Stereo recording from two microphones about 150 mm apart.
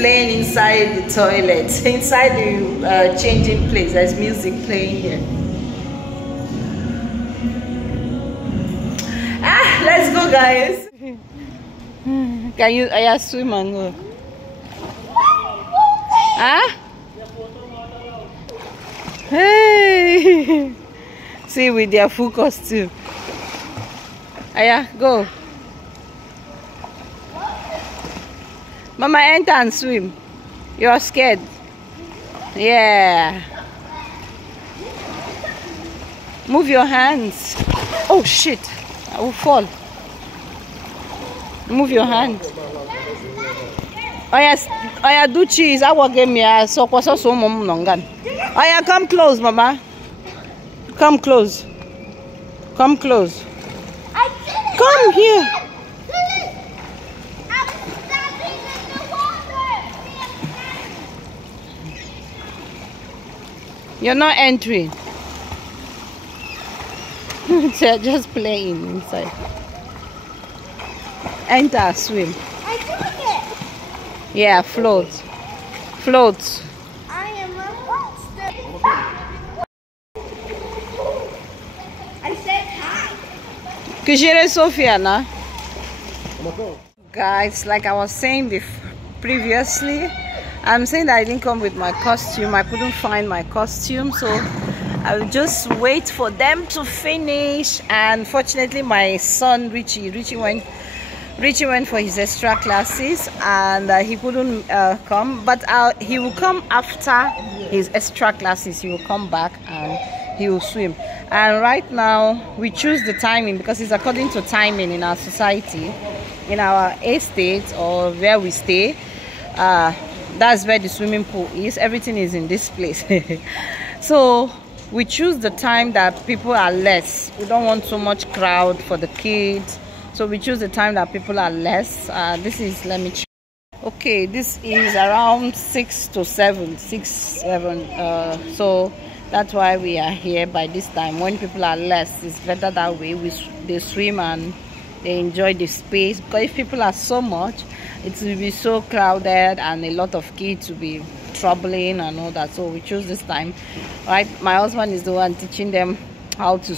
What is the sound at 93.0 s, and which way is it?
A woman's voice, centre (ahead or behind).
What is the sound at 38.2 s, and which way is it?
Speech, 20° right (ahead or behind).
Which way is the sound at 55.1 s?
15° right (ahead or behind).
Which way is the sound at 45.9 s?
5° left (ahead or behind).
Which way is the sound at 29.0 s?
10° right (ahead or behind).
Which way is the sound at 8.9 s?
15° right (ahead or behind).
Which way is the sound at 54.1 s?
20° right (ahead or behind).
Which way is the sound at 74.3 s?
5° right (ahead or behind).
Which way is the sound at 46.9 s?
5° right (ahead or behind).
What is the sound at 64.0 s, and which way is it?
Speech, 5° right (ahead or behind).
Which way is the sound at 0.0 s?
15° right (ahead or behind).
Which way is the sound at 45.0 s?
10° right (ahead or behind).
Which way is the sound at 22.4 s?
15° right (ahead or behind).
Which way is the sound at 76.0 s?
5° right (ahead or behind).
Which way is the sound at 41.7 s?
5° right (ahead or behind).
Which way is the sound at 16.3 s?
Centre (ahead or behind).